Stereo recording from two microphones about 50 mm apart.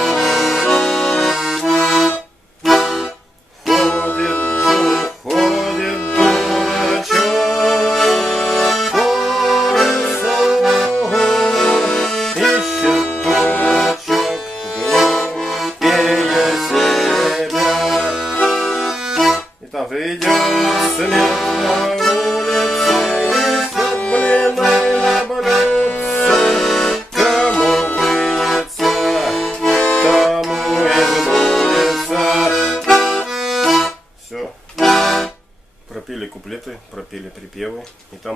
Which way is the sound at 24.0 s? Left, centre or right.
Left.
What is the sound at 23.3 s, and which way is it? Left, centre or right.
Accordion, centre.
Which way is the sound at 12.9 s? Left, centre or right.
Centre.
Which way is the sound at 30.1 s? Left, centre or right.
Centre.